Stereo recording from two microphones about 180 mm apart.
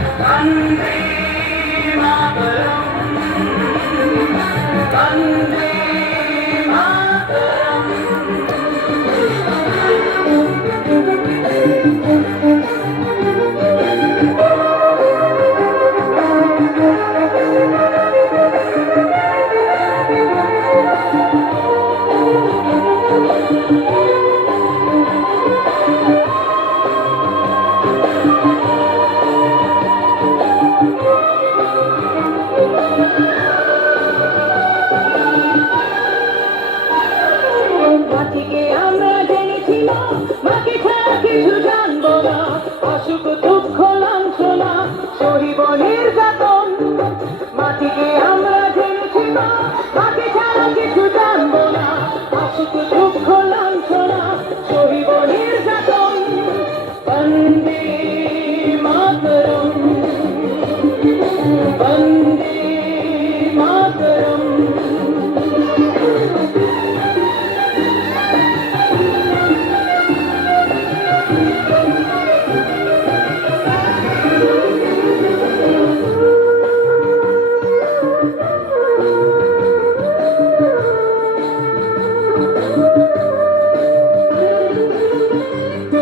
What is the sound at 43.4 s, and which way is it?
Music, 25° right (ahead or behind).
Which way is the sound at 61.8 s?
25° right (ahead or behind).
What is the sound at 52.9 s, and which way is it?
Music, 25° right (ahead or behind).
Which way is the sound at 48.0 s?
25° right (ahead or behind).